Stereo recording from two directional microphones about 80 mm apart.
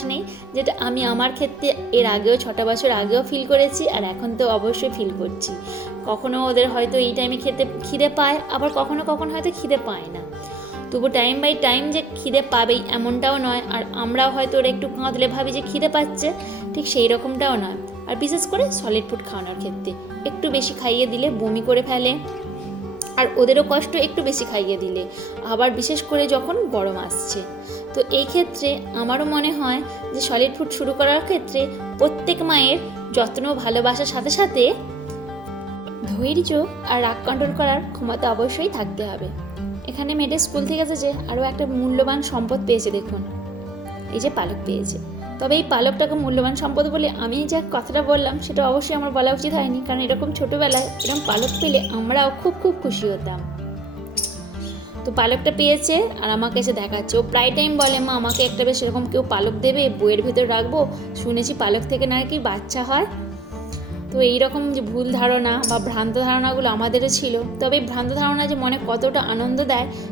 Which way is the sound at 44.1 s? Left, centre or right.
Right.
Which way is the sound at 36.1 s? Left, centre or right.
Right.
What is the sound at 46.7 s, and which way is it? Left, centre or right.
A woman's voice, right.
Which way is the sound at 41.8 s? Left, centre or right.
Right.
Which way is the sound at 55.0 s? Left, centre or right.
Right.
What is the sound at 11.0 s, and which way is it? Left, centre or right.
A woman's voice, right.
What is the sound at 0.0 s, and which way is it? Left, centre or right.
A woman's voice, right.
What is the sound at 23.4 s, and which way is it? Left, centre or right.
Speech, right.